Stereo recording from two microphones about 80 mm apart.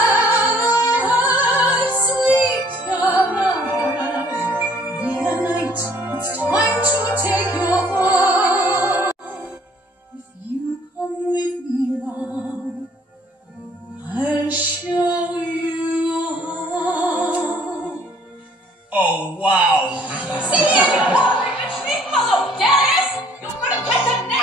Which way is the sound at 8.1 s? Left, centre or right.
Right.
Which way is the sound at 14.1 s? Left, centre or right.
Right.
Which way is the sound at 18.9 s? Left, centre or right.
Right.